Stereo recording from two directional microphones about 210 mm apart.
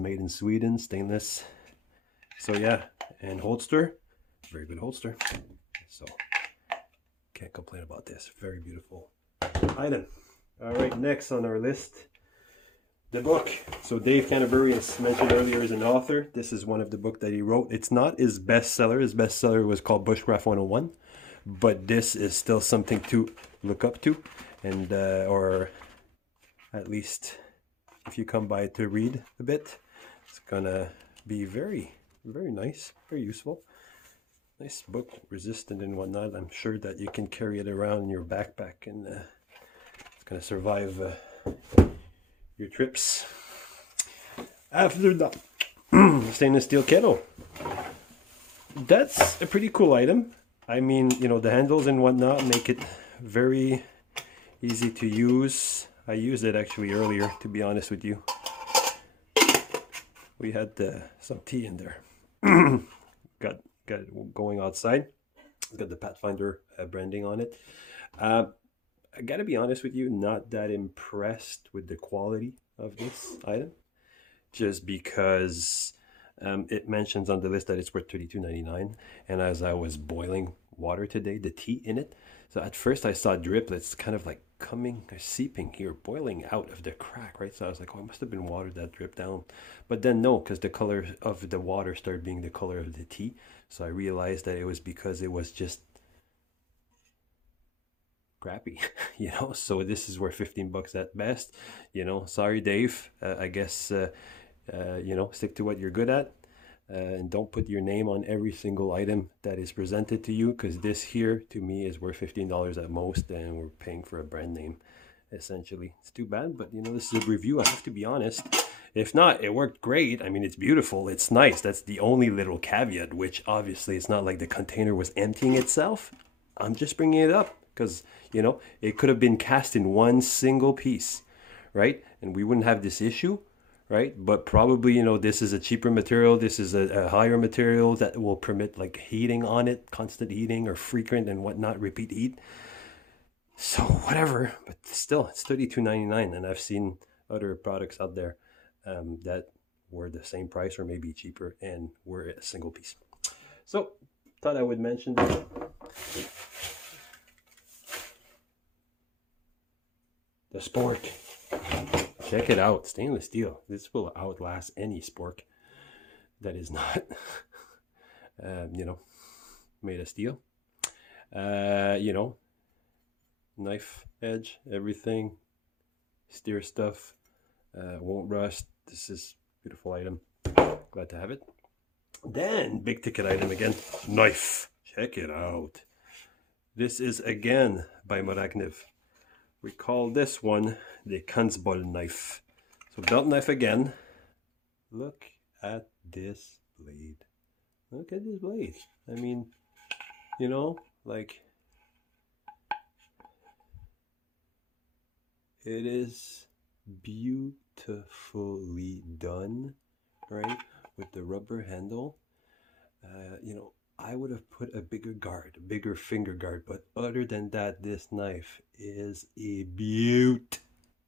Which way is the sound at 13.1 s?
25° left (ahead or behind).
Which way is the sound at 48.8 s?
40° left (ahead or behind).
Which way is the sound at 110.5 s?
40° left (ahead or behind).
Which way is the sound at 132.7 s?
45° left (ahead or behind).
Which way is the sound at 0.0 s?
40° left (ahead or behind).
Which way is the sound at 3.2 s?
45° left (ahead or behind).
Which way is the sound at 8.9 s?
30° left (ahead or behind).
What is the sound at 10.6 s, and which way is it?
Speech, 10° left (ahead or behind).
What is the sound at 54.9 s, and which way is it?
Speech, 45° left (ahead or behind).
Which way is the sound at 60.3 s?
45° left (ahead or behind).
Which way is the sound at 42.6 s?
35° left (ahead or behind).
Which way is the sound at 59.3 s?
5° right (ahead or behind).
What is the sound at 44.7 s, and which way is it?
Speech, 40° left (ahead or behind).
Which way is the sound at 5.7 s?
5° right (ahead or behind).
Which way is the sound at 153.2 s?
25° left (ahead or behind).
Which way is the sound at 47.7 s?
5° right (ahead or behind).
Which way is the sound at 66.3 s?
35° left (ahead or behind).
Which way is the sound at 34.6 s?
45° left (ahead or behind).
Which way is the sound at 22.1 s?
45° left (ahead or behind).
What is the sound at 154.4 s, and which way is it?
Speech, 15° left (ahead or behind).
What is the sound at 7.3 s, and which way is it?
Speech, 45° left (ahead or behind).